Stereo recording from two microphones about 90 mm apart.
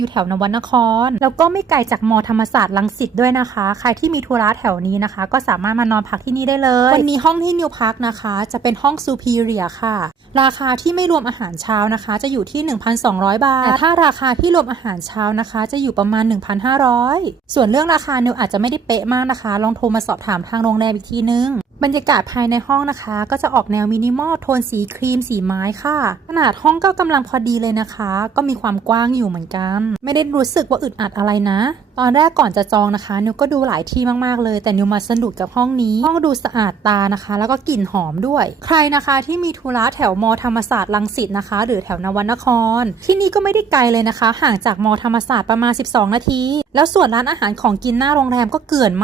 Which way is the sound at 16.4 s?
60° right (ahead or behind).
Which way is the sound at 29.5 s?
50° right (ahead or behind).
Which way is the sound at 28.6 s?
50° right (ahead or behind).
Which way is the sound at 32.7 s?
45° right (ahead or behind).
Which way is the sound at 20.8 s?
55° right (ahead or behind).